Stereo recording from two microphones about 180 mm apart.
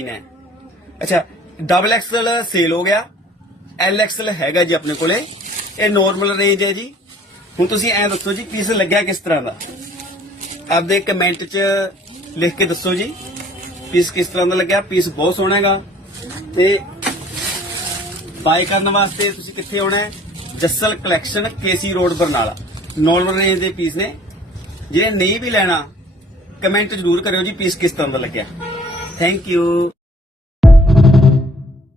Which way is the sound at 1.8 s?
25° left (ahead or behind).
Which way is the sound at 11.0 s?
20° left (ahead or behind).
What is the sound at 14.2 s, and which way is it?
Speech, 20° left (ahead or behind).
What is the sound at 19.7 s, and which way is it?
Speech, 20° left (ahead or behind).